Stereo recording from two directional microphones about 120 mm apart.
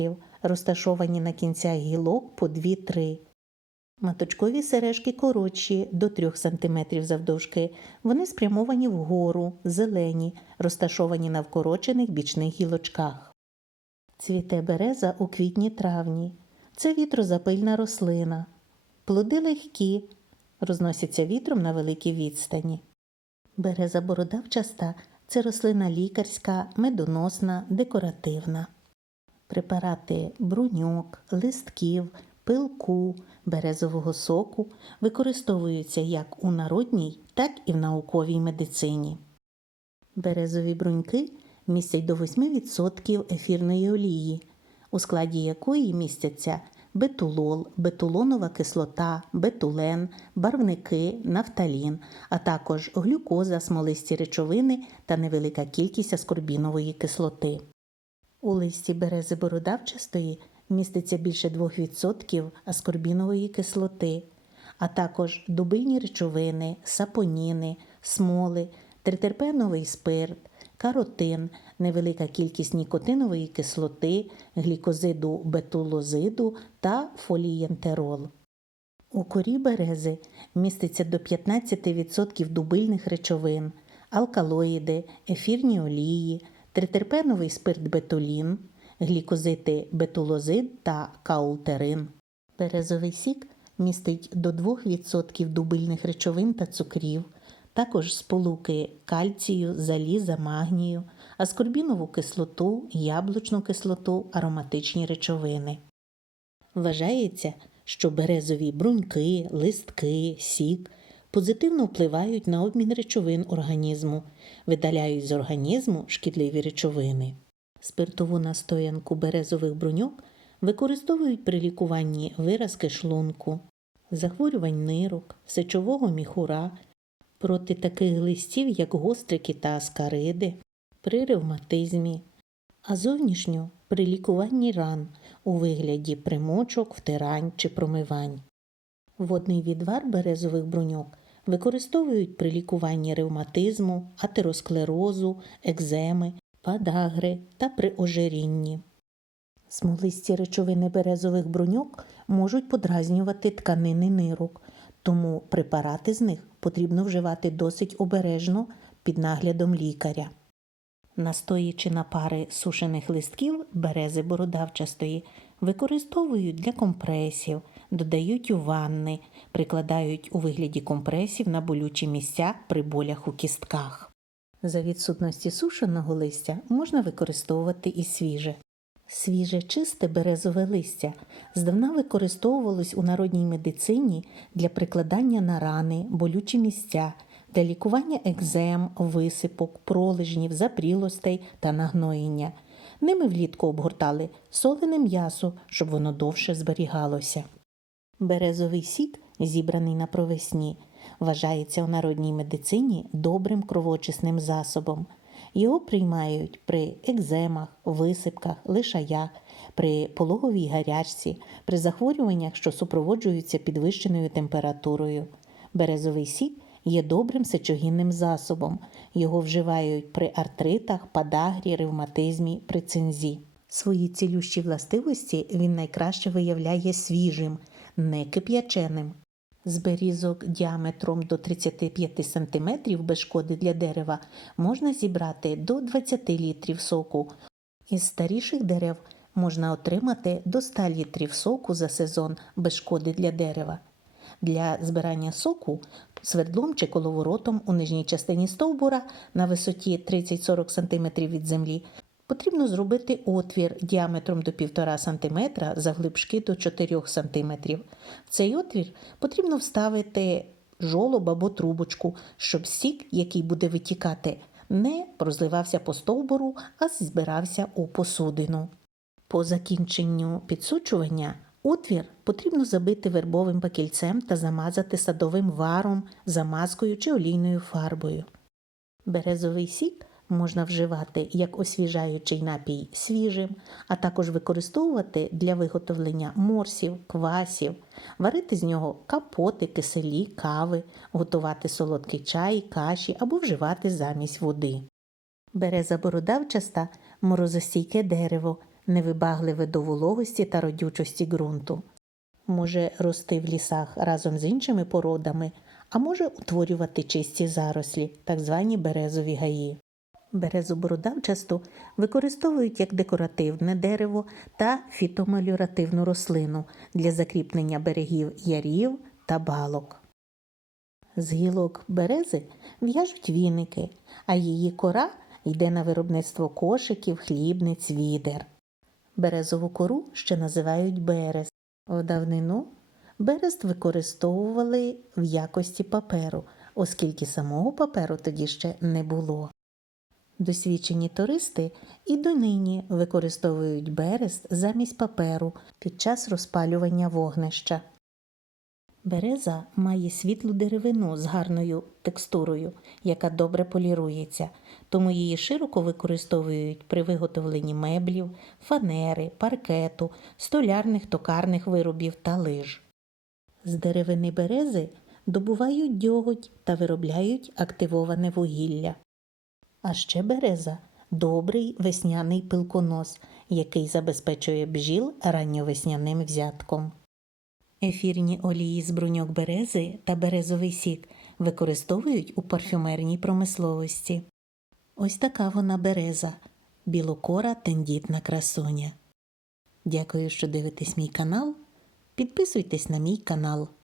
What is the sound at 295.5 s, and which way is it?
A woman's voice, 30° right (ahead or behind).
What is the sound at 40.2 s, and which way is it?
A woman's voice, 30° right (ahead or behind).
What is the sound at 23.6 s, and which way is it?
A woman's voice, 35° right (ahead or behind).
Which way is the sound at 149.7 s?
30° right (ahead or behind).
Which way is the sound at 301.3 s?
30° right (ahead or behind).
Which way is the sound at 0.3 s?
30° right (ahead or behind).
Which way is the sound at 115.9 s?
45° right (ahead or behind).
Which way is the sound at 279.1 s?
35° right (ahead or behind).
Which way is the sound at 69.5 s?
30° right (ahead or behind).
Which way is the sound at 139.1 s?
40° right (ahead or behind).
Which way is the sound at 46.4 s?
30° right (ahead or behind).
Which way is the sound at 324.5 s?
35° right (ahead or behind).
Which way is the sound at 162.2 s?
45° right (ahead or behind).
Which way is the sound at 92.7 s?
35° right (ahead or behind).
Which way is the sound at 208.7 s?
30° right (ahead or behind).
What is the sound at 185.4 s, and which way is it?
A woman's voice, 40° right (ahead or behind).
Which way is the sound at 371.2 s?
35° right (ahead or behind).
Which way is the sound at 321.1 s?
30° right (ahead or behind).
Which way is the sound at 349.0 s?
40° right (ahead or behind).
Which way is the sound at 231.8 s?
35° right (ahead or behind).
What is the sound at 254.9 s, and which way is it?
Speech, 40° right (ahead or behind).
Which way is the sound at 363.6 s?
40° right (ahead or behind).